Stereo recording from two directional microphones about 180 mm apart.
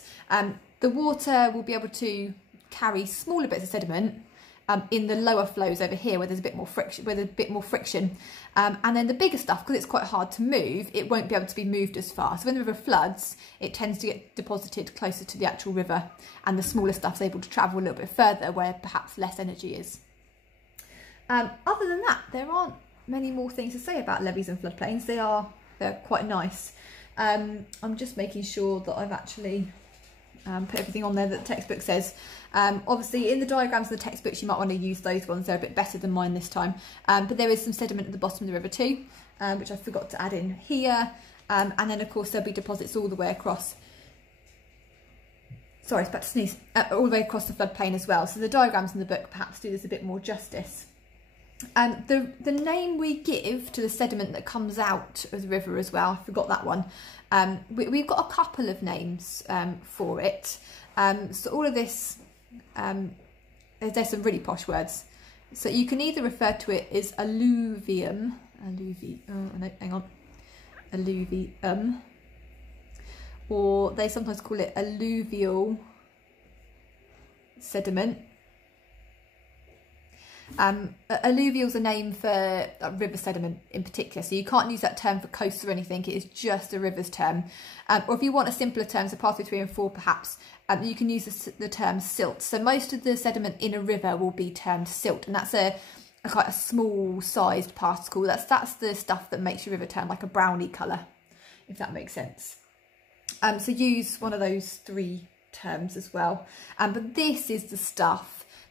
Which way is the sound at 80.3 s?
15° left (ahead or behind).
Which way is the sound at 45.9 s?
15° left (ahead or behind).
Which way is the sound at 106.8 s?
20° left (ahead or behind).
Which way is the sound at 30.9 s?
15° left (ahead or behind).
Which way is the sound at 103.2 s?
15° left (ahead or behind).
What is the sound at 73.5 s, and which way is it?
A woman's voice, 20° left (ahead or behind).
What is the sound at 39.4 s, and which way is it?
Speech, 15° left (ahead or behind).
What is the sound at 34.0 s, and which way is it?
Speech, 20° left (ahead or behind).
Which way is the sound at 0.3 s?
20° left (ahead or behind).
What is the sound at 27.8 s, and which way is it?
Speech, 5° left (ahead or behind).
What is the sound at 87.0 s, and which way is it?
A woman's voice, 20° left (ahead or behind).